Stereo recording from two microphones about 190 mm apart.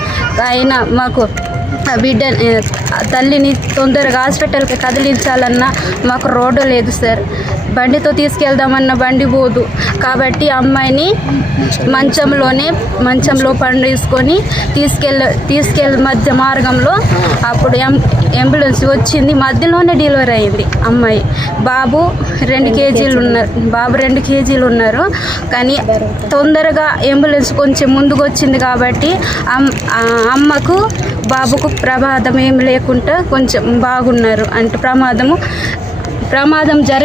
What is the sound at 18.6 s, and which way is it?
Speech, 5° left (ahead or behind).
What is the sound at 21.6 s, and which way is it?
Speech, centre (ahead or behind).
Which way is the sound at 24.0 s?
25° left (ahead or behind).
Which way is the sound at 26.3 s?
5° left (ahead or behind).